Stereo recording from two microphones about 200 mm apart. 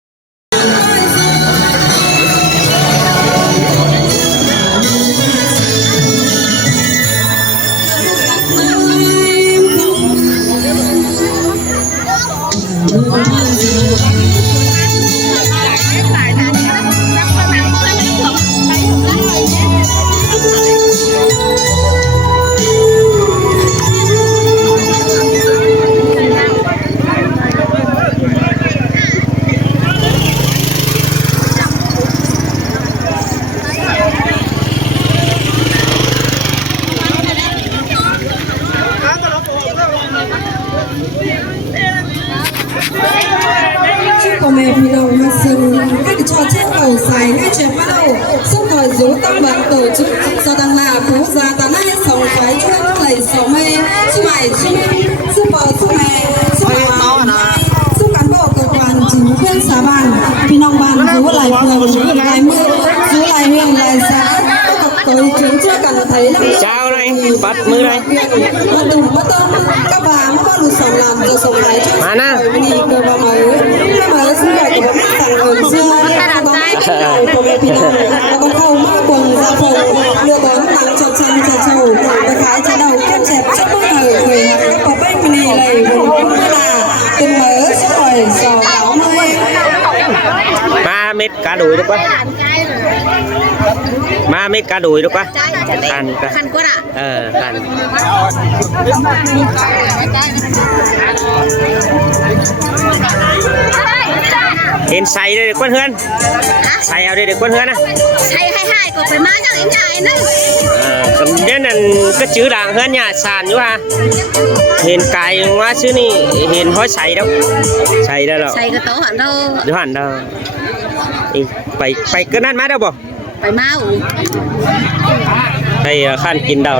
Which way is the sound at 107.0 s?
15° right (ahead or behind).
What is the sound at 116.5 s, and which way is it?
Speech, 5° right (ahead or behind).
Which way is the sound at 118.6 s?
55° right (ahead or behind).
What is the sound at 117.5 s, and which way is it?
Speech, 50° left (ahead or behind).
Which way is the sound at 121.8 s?
10° right (ahead or behind).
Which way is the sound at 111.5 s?
5° right (ahead or behind).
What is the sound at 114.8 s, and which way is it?
Speech, centre (ahead or behind).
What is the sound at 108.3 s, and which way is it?
A child's voice, 55° right (ahead or behind).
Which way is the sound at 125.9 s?
Centre (ahead or behind).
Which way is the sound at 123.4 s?
55° right (ahead or behind).